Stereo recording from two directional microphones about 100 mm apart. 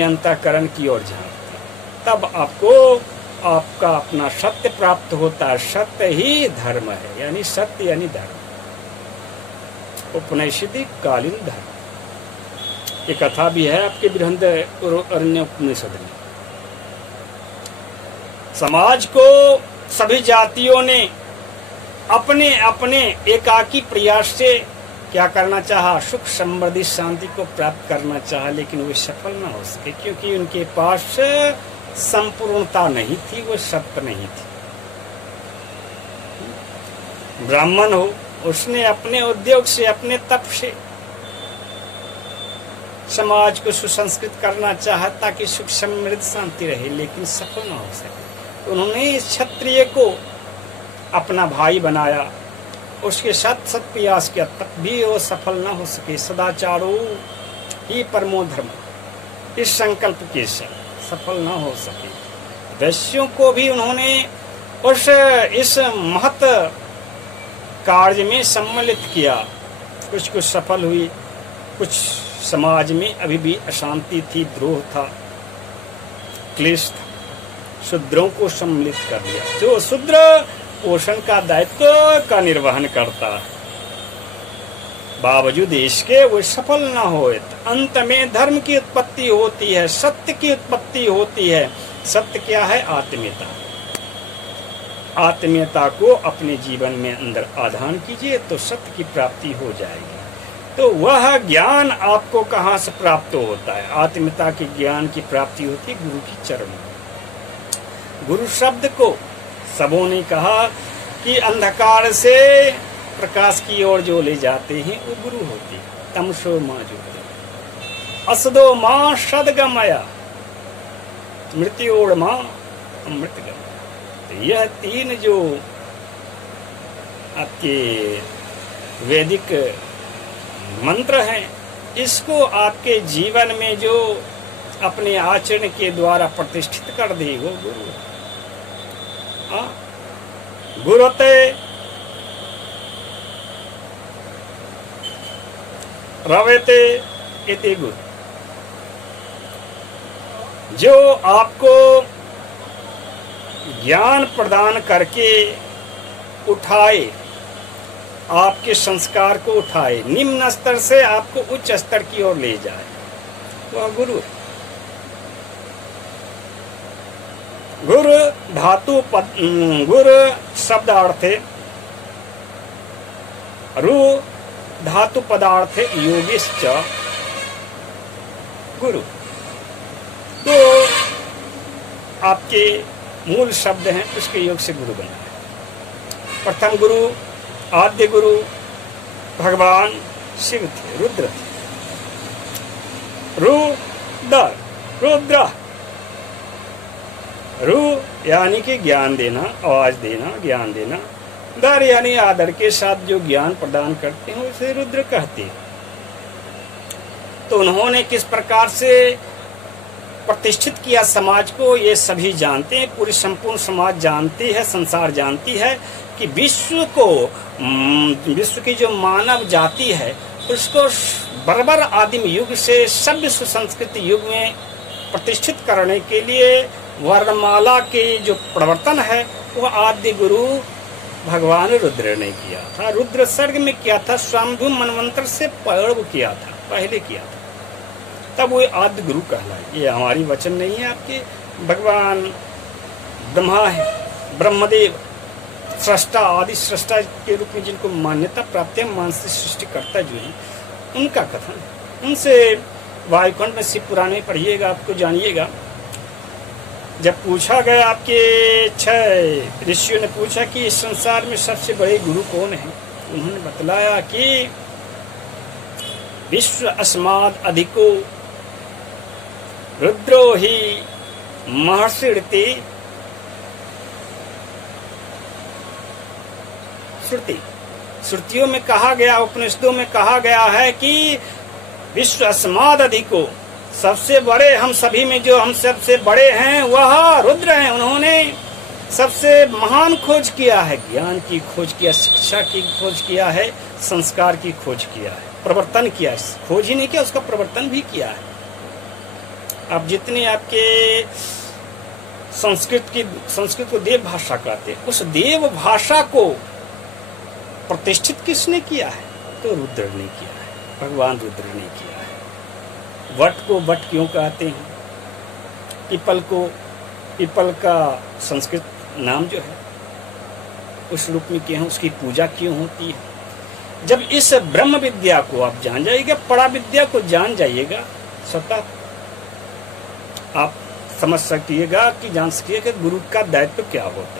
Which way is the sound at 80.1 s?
35° right (ahead or behind).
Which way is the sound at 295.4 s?
35° right (ahead or behind).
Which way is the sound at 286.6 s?
35° right (ahead or behind).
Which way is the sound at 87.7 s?
35° right (ahead or behind).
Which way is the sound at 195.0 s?
30° right (ahead or behind).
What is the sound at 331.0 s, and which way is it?
Speech, 35° right (ahead or behind).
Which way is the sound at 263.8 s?
35° right (ahead or behind).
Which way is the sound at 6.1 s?
40° right (ahead or behind).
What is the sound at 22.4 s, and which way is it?
Speech, 40° right (ahead or behind).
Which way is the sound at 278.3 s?
35° right (ahead or behind).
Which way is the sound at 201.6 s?
35° right (ahead or behind).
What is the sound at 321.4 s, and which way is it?
Speech, 30° right (ahead or behind).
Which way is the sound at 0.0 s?
35° right (ahead or behind).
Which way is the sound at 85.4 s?
35° right (ahead or behind).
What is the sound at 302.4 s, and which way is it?
Speech, 35° right (ahead or behind).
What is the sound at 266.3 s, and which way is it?
Speech, 35° right (ahead or behind).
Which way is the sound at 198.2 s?
30° right (ahead or behind).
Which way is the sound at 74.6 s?
25° left (ahead or behind).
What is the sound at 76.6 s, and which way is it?
Speech, 35° right (ahead or behind).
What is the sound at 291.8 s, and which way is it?
Speech, 30° right (ahead or behind).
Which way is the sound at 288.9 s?
35° right (ahead or behind).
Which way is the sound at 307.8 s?
35° right (ahead or behind).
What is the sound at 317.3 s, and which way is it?
Speech, 35° right (ahead or behind).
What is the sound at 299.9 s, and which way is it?
Speech, 35° right (ahead or behind).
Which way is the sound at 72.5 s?
35° right (ahead or behind).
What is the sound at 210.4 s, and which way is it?
Speech, 35° right (ahead or behind).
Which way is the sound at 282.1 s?
35° right (ahead or behind).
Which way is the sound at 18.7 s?
35° right (ahead or behind).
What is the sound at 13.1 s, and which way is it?
Speech, 30° right (ahead or behind).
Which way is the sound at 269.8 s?
35° right (ahead or behind).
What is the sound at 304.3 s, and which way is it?
Speech, 25° right (ahead or behind).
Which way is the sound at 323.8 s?
35° right (ahead or behind).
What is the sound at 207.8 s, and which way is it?
Speech, 35° right (ahead or behind).